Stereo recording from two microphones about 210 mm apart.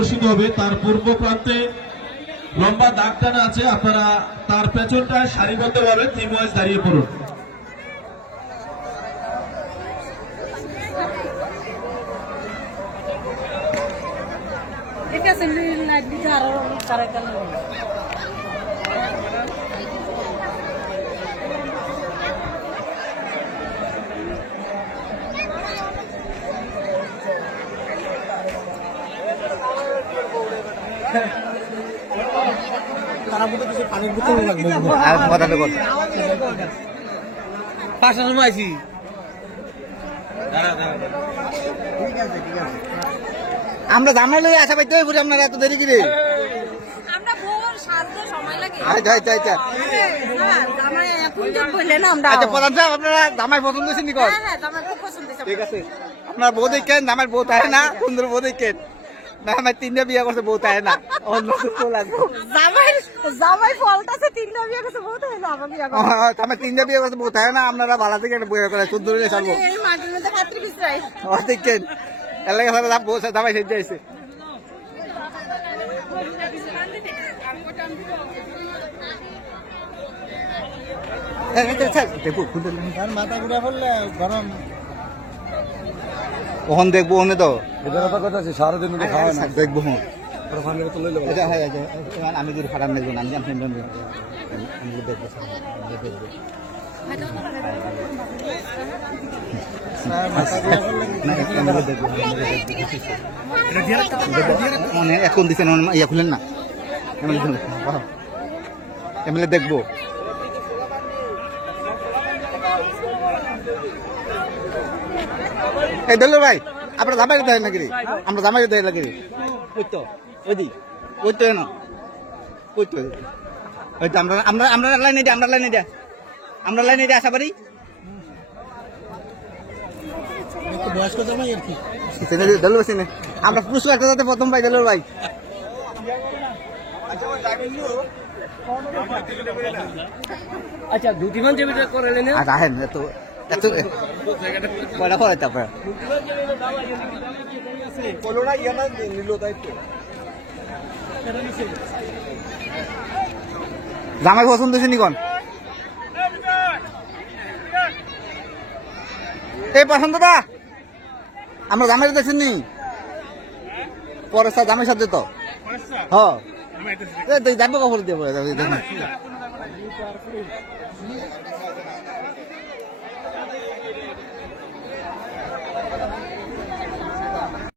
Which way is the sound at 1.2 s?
30° right (ahead or behind).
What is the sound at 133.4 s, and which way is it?
Speech, 20° right (ahead or behind).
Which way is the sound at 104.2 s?
40° right (ahead or behind).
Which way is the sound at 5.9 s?
35° right (ahead or behind).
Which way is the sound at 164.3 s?
20° right (ahead or behind).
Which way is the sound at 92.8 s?
25° right (ahead or behind).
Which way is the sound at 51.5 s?
50° left (ahead or behind).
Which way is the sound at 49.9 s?
30° left (ahead or behind).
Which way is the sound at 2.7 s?
30° right (ahead or behind).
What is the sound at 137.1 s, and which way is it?
Chatter, 15° right (ahead or behind).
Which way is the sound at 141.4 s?
60° left (ahead or behind).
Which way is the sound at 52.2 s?
Centre (ahead or behind).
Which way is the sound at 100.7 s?
30° right (ahead or behind).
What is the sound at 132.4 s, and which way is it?
A man's voice, 20° right (ahead or behind).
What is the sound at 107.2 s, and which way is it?
Speech, 10° right (ahead or behind).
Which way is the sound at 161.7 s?
15° right (ahead or behind).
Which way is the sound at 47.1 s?
40° right (ahead or behind).